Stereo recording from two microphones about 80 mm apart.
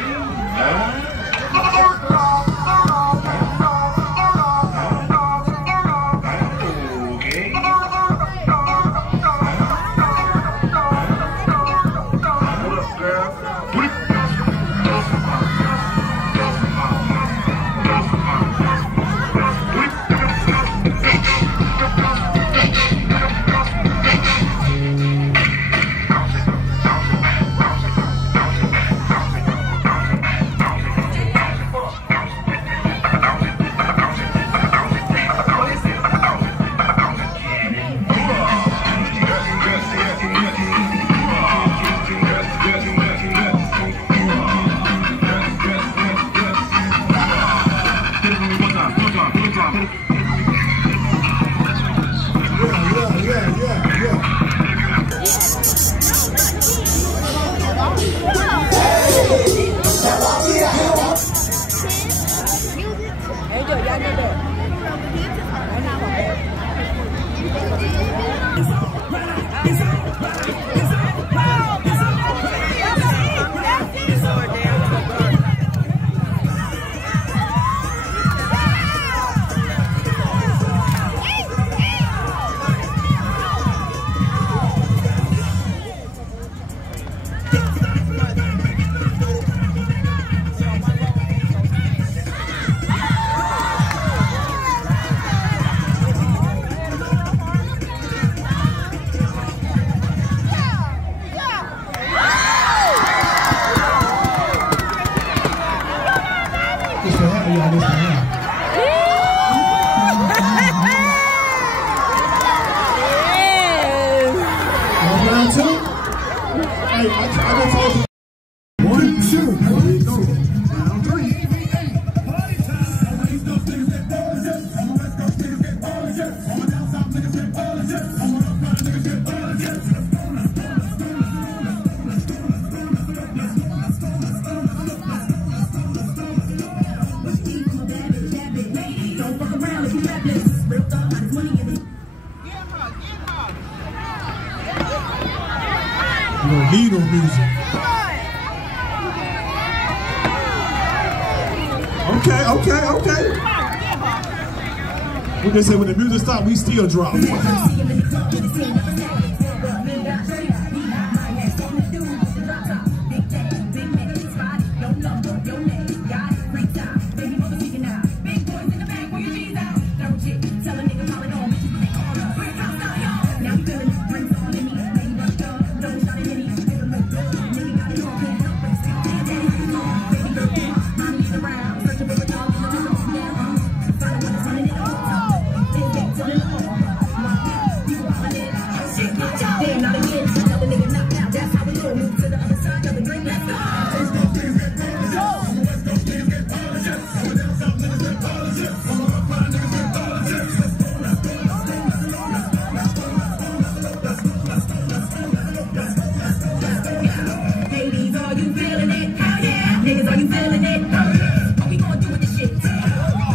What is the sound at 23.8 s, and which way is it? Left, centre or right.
Music, right.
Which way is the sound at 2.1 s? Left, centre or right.
Right.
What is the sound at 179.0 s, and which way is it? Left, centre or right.
Music, right.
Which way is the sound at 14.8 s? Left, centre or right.
Right.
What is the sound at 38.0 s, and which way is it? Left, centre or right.
Music, right.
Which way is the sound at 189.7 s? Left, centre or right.
Right.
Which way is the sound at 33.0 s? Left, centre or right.
Right.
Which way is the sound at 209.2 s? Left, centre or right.
Right.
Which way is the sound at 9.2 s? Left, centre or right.
Right.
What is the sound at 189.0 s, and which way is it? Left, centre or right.
Music, right.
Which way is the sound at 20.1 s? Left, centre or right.
Right.